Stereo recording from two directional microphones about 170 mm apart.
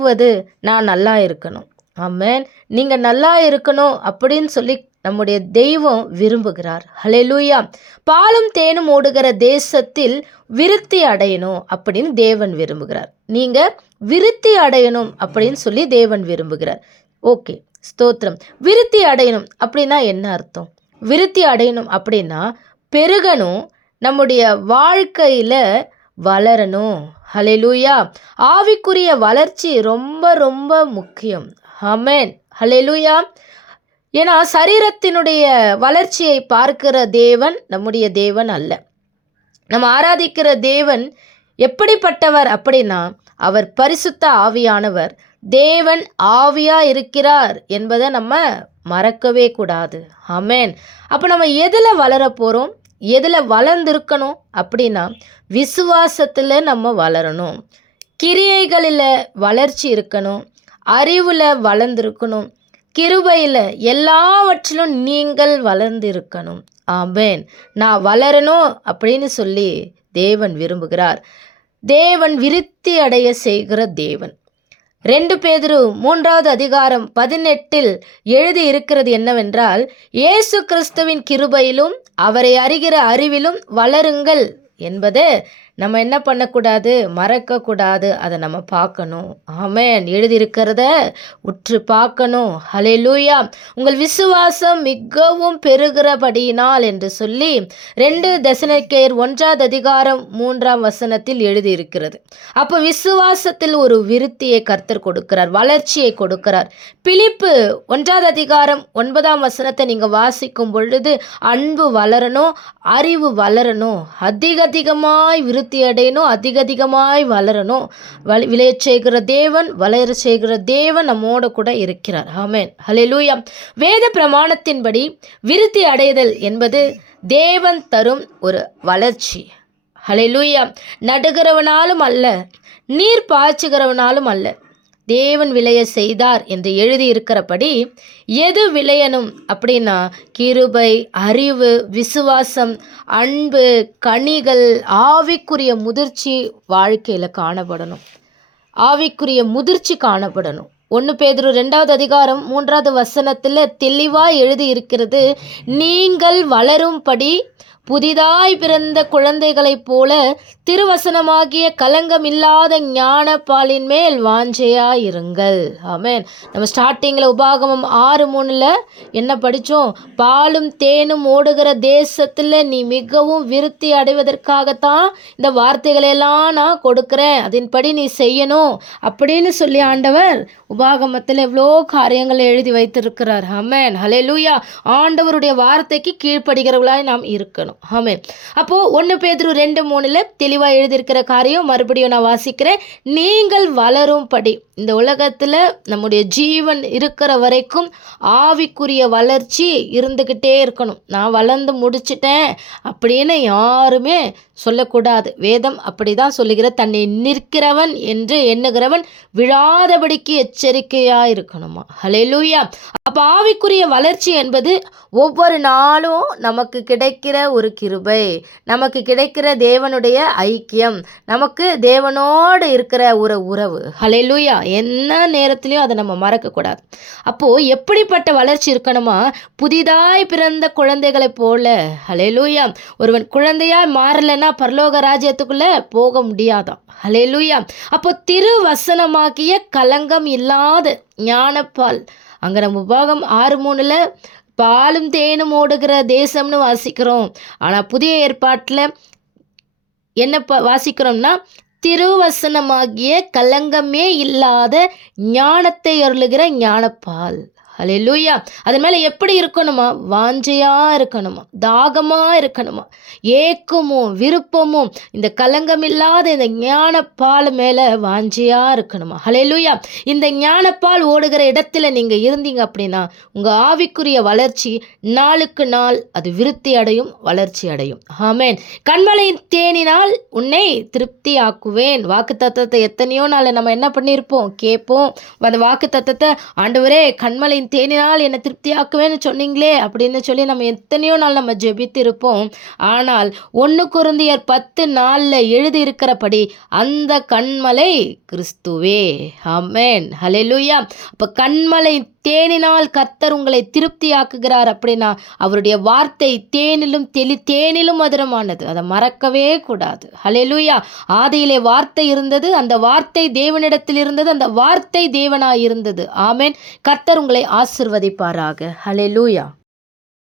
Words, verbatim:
நான் நல்லா இருக்கணும். ஆமென். நீங்கள் நல்லா இருக்கணும் அப்படின்னு சொல்லி நம்முடைய தெய்வம் விரும்புகிறார். ஹல்லேலூயா. பாலும் தேனும் ஓடுகிற தேசத்தில் விருத்தி அடையணும் அப்படின்னு தேவன் விரும்புகிறார். நீங்கள் விருத்தி அடையணும் அப்படின்னு சொல்லி தேவன் விரும்புகிறார். ஓகே, ஸ்தோத்திரம். விருத்தி அடையணும் அப்படின்னா என்ன அர்த்தம்? விருத்தி அடையணும் அப்படின்னா பெருகணும், நம்முடைய வாழ்க்கையில் வளரணும். ஹல்லேலூயா. ஆவிக்குரிய வளர்ச்சி ரொம்ப ரொம்ப முக்கியம். ஆமென். ஹல்லேலூயா. ஏன்னா சரீரத்தினுடைய வளர்ச்சியை பார்க்கிற தேவன் நம்முடைய தேவன் அல்ல. நம்ம ஆராதிக்கிற தேவன் எப்படிப்பட்டவர் அப்படின்னா அவர் பரிசுத்த ஆவியானவர். தேவன் ஆவியா இருக்கிறார் என்பதை நம்ம மறக்கவே கூடாது. ஆமென். அப்போ நம்ம எதில் வளர போகிறோம், எதில் வளர்ந்துருக்கணும் அப்படின்னா விசுவாசத்தில் நம்ம வளரணும், கிரியைகளில் வளர்ச்சி இருக்கணும், அறிவில் வளர்ந்துருக்கணும், கிருபையில் எல்லாவற்றிலும் நீங்கள் வளர்ந்து இருக்கணும். ஆமென். நான் வளரணும் அப்படின்னு சொல்லி தேவன் விரும்புகிறார். தேவன் விருத்தி அடைய செய்கிற தேவன். ரெண்டு பேதுரு மூன்றாவது அதிகாரம் பதினெட்டில் எழுதி இருக்கிறது என்னவென்றால், இயேசு கிறிஸ்துவின் கிருபையிலும் அவரை அறிகிற அறிவிலும் வளருங்கள் என்பதை நம்ம என்ன பண்ணக்கூடாது, மறக்கக்கூடாது. அதை நம்ம பார்க்கணும். ஆமென். எழுதியிருக்கிறத உற்று பார்க்கணும். ஹல்லேலூயா. உங்கள் விசுவாசம் மிகவும் பெருகிறபடியினால் என்று சொல்லி ரெண்டு தெசலோனிக்கேயர் ஒன்றாவது அதிகாரம் மூன்றாம் வசனத்தில் எழுதியிருக்கிறது. அப்போ விசுவாசத்தில் ஒரு விருத்தியை கர்த்தர் கொடுக்கிறார், வளர்ச்சியை கொடுக்கிறார். பிலிப்பு ஒன்றாவது அதிகாரம் ஒன்பதாம் வசனத்தை நீங்கள் வாசிக்கும் பொழுது அன்பு வளரணும், அறிவு வளரணும், அதிக அதிகமாய் விருத்தி அடையணும், அதிக அதிகமாய் வளரணும். வள விளைய செய்கிற தேவன், வளர செய்கிற தேவன் நம்மோட கூட இருக்கிறார். ஆமென். ஹல்லேலூயா. வேத பிரமாணத்தின்படி விருத்தி அடைதல் என்பது தேவன் தரும் ஒரு வளர்ச்சி. ஹல்லேலூயா. நடுகிறவனாலும் அல்ல, நீர் பாய்ச்சுகிறவனாலும் அல்ல, தேவன் விளைய செய்தார் என்று எழுதி இருக்கிறபடி எது விளையணும் அப்படின்னா கிருபை, அறிவு, விசுவாசம், அன்பு, கனிகள், ஆவிக்குரிய முதிர்ச்சி வாழ்க்கையில் காணப்படணும். ஆவிக்குரிய முதிர்ச்சி காணப்படணும். ஒன்று பேதுரு ரெண்டாவது அதிகாரம் மூன்றாவது வசனத்தில் தெளிவாக எழுதி இருக்கிறது, நீங்கள் வளரும்படி புதிதாய் பிறந்த குழந்தைகளைப் போல திருவசனமாகிய கலங்கமில்லாத ஞான பாலின் மேல் வாஞ்சையாயிருங்கள். ஆமென். நம்ம ஸ்டார்டிங்கில் உபாகமம் ஆறு மூணில் என்ன படித்தோம்? பாலும் தேனும் ஓடுகிற தேசத்தில் நீ மிகவும் விருத்தி அடைவதற்காகத்தான் இந்த வார்த்தைகளெல்லாம் நான் கொடுக்குறேன், அதன்படி நீ செய்யணும் அப்படின்னு சொல்லி ஆண்டவர் உபாகமத்தில் எவ்வளோ காரியங்களை எழுதி வைத்திருக்கிறார். ஆமென், ஹல்லேலூயா. ஆண்டவருடைய வார்த்தைக்கு கீழ்ப்படுகிறவர்களாய் நாம் இருக்கணும். ஆமென். அப்போது ஒன்று பேதுரு ரெண்டு மூணில் தெளிவாக எழுதியிருக்கிற காரியம் மறுபடியும் நான் வாசிக்கிறேன். நீங்கள் வளரும்படி, இந்த உலகத்தில் நம்முடைய ஜீவன் இருக்கிற வரைக்கும் ஆவிக்குரிய வளர்ச்சி இருந்துக்கிட்டே இருக்கணும். நான் வளர்ந்து முடிச்சிட்டேன் அப்படின்னு யாருமே சொல்லக்கூடாது. வேதம் அப்படி தான் சொல்லுகிற, தன்னை நிற்கிறவன் என்று எண்ணுகிறவன் விழாதபடிக்கு எச்சரிக்கையாக இருக்கணுமா. ஹல்லேலூயா. அப்போ ஆவிக்குரிய வளர்ச்சி என்பது ஒவ்வொரு நாளும் நமக்கு கிடைக்கிற ஒரு கிருபை, நமக்கு கிடைக்கிற தேவனுடைய ஐக்கியம், நமக்கு தேவனோடு இருக்கிற ஒரு உறவு. ஹல்லேலூயா. என்ன நேரத்திலையும் அதை நம்ம மறக்கக்கூடாது. அப்போது எப்படிப்பட்ட வளர்ச்சி இருக்கணுமா? புதிதாய் பிறந்த குழந்தைகளை போல. ஹல்லேலூயா. ஒருவன் குழந்தையாய் மாறலைன்னா பரலோக ராஜ்யத்துக்குள்ளே போக முடியாதான். ஹல்லேலூயா. அப்போ திருவசனமாக்கிய கலங்கம் இல்லாத ஞானப்பால், அங்கே நம்ம உபாகம் ஆறு மூணில் பாலும் தேனும் ஓடுகிற தேசம்னு வாசிக்கிறோம். ஆனால் புதிய ஏற்பாட்டில் என்ன ப வாசிக்கிறோம்னா திருவசனமாகிய கலங்கமே இல்லாத ஞானத்தை அருளுகிற ஞானப்பால். ஹல்லேலூயா. அதன் மேலே எப்படி இருக்கணுமா? வாஞ்சையாக இருக்கணுமா, தாகமாக இருக்கணுமா, ஏக்கமும் விருப்பமும் இந்த கலங்கமில்லாத இந்த ஞானப்பால் மேலே வாஞ்சையாக இருக்கணுமா. ஹல்லேலூயா. இந்த ஞானப்பால் ஓடுகிற இடத்துல நீங்கள் இருந்தீங்க அப்படின்னா உங்கள் ஆவிக்குரிய வளர்ச்சி நாளுக்கு நாள் அது விருத்தி அடையும், வளர்ச்சி அடையும். ஆமென். கண்மலையின் தேனினால் உன்னை திருப்தி ஆக்குவேன். வாக்கு தத்தத்தை எத்தனையோ நாள் நம்ம என்ன பண்ணியிருப்போம், கேட்போம். அந்த வாக்கு தத்தத்தை ஆண்டவரே கண்மலையின் தேனினால் என்னை திருப்தி ஆக்குவேன்னு சொன்னீங்களே அப்படின்னு சொல்லி நம்ம எத்தனையோ நாள் நம்ம ஜெபித்து இருப்போம். ஆனால் ஒன்று கொரிந்தியர் பத்து நாளில் எழுதி இருக்கிறபடி அந்த கண்மலை கிறிஸ்துவே. ஆமென், ஹல்லேலூயா. அப்போ கண்மலை தேனினால் கர்த்தர் உங்களை திருப்தி ஆக்குகிறார் அப்படின்னா அவருடைய வார்த்தை தேனிலும் தெளி தேனிலும் மதுரமானது. அதை மறக்கவே கூடாது. ஹல்லேலூயா. ஆதியிலே வார்த்தை இருந்தது, அந்த வார்த்தை தேவனிடத்தில் இருந்தது, அந்த வார்த்தை தேவனாய் இருந்தது. ஆமென். கர்த்தர் உங்களை ஆசீர்வதிப்பாராக. ஹல்லேலூயா.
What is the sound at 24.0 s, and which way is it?
Speech, 20° right (ahead or behind).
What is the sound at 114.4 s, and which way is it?
A woman's voice, 25° right (ahead or behind).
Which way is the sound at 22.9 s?
20° right (ahead or behind).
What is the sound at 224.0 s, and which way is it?
A woman's voice, 40° right (ahead or behind).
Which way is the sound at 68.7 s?
25° right (ahead or behind).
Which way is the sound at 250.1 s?
45° right (ahead or behind).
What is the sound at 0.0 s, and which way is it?
A woman's voice, 20° right (ahead or behind).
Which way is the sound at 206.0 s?
25° right (ahead or behind).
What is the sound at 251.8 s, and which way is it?
Speech, 45° right (ahead or behind).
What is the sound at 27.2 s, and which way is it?
Speech, 25° right (ahead or behind).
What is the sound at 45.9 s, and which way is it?
Speech, 20° right (ahead or behind).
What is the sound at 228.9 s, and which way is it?
Speech, 45° right (ahead or behind).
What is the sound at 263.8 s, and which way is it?
A child's voice, 25° right (ahead or behind).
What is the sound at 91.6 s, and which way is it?
A woman's voice, 25° right (ahead or behind).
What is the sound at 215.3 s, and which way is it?
A woman's voice, 15° right (ahead or behind).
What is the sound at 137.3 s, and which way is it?
A woman's voice, 30° right (ahead or behind).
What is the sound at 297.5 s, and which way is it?
Speech, 35° right (ahead or behind).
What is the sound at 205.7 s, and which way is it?
Speech, 25° right (ahead or behind).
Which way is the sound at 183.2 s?
55° right (ahead or behind).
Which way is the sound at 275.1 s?
40° right (ahead or behind).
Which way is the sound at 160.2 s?
30° right (ahead or behind).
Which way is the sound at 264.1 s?
45° right (ahead or behind).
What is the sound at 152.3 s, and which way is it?
A woman's voice, 15° right (ahead or behind).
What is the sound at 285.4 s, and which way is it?
Speech, 45° right (ahead or behind).